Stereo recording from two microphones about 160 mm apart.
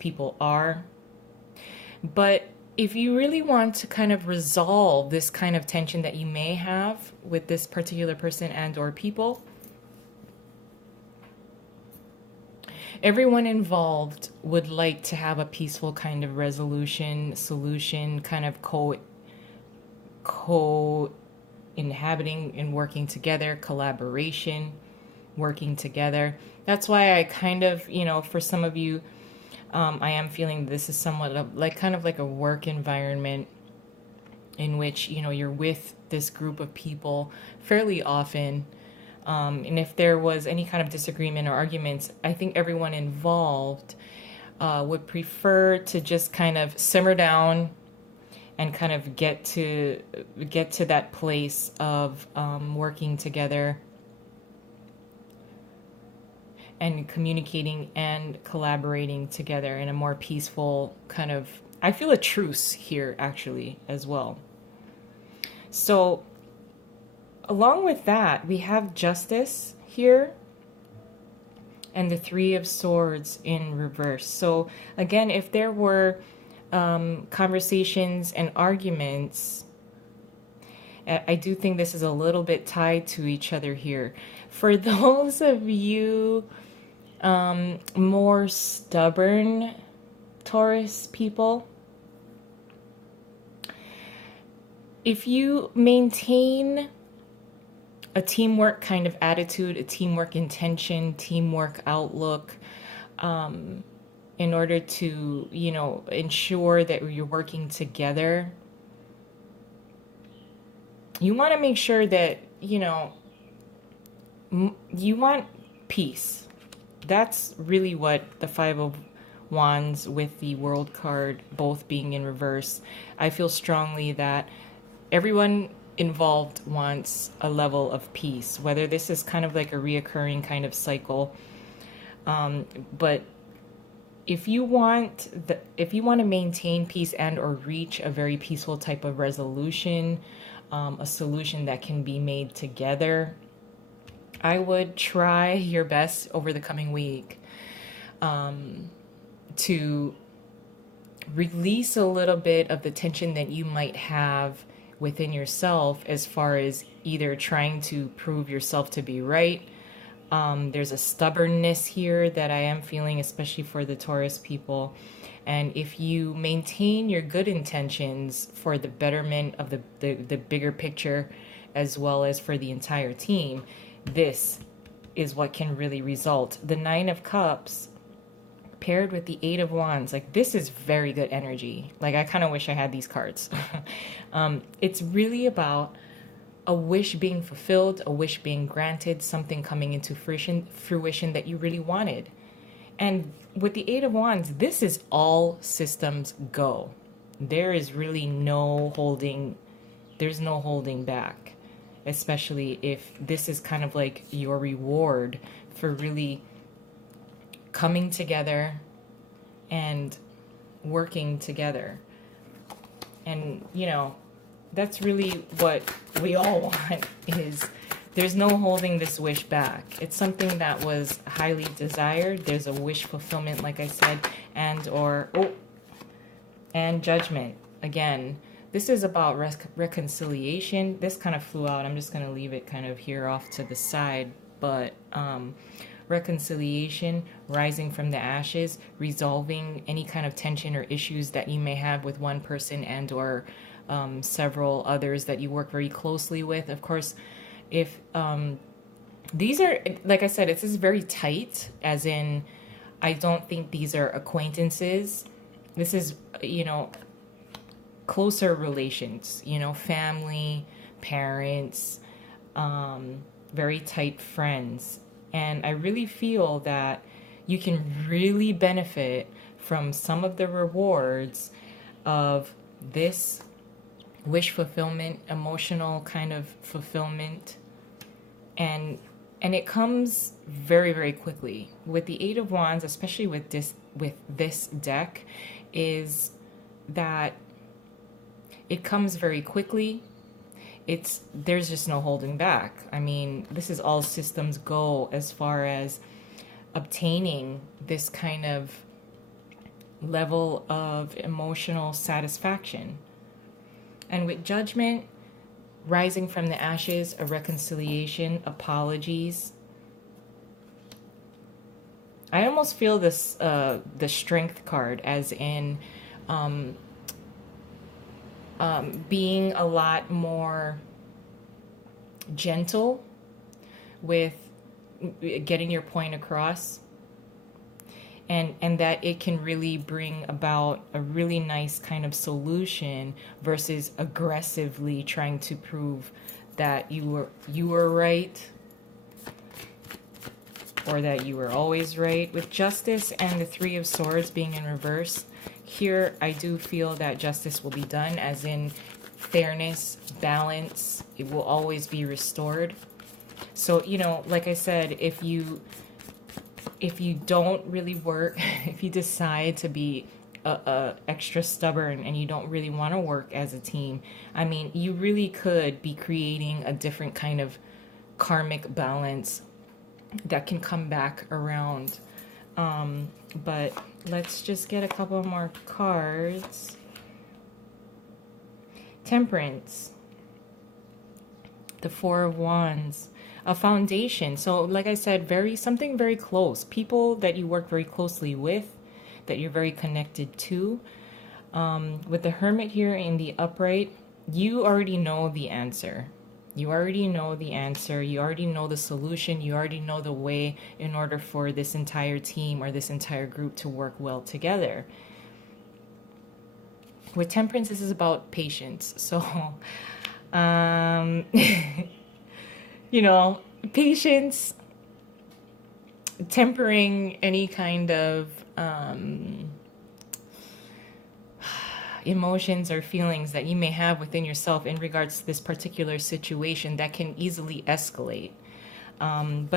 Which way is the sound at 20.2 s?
40° left (ahead or behind).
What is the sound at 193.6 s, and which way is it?
Speech, 50° left (ahead or behind).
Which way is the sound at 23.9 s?
50° left (ahead or behind).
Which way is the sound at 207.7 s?
55° left (ahead or behind).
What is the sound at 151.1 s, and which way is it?
Speech, 50° left (ahead or behind).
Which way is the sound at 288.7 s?
55° left (ahead or behind).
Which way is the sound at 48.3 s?
45° left (ahead or behind).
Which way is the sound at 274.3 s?
60° left (ahead or behind).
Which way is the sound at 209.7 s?
50° left (ahead or behind).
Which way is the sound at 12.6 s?
50° left (ahead or behind).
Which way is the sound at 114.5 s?
45° left (ahead or behind).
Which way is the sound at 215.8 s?
30° left (ahead or behind).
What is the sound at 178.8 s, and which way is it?
Speech, 50° left (ahead or behind).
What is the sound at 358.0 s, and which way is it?
A woman's voice, 50° left (ahead or behind).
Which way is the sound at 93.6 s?
45° left (ahead or behind).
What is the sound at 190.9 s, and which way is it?
Speech, 50° left (ahead or behind).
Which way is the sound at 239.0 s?
55° left (ahead or behind).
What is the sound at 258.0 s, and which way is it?
Speech, 50° left (ahead or behind).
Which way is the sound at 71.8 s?
45° left (ahead or behind).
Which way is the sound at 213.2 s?
55° left (ahead or behind).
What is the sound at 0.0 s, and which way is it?
Speech, 45° left (ahead or behind).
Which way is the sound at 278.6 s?
55° left (ahead or behind).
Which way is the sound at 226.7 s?
50° left (ahead or behind).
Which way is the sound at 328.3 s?
50° left (ahead or behind).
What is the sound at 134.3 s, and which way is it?
A woman's voice, 45° left (ahead or behind).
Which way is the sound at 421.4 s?
50° left (ahead or behind).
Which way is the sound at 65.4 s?
40° left (ahead or behind).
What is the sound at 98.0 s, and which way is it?
Speech, 45° left (ahead or behind).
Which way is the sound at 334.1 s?
45° left (ahead or behind).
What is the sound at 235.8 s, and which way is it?
A woman's voice, 55° left (ahead or behind).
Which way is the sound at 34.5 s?
50° left (ahead or behind).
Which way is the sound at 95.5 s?
45° left (ahead or behind).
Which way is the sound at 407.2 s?
55° left (ahead or behind).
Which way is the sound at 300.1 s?
50° left (ahead or behind).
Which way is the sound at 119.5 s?
45° left (ahead or behind).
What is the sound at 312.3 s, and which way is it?
Speech, 45° left (ahead or behind).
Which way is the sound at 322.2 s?
50° left (ahead or behind).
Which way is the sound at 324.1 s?
50° left (ahead or behind).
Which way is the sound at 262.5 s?
50° left (ahead or behind).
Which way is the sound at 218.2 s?
50° left (ahead or behind).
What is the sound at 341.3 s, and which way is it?
Speech, 50° left (ahead or behind).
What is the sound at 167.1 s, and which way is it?
Speech, 50° left (ahead or behind).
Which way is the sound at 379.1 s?
50° left (ahead or behind).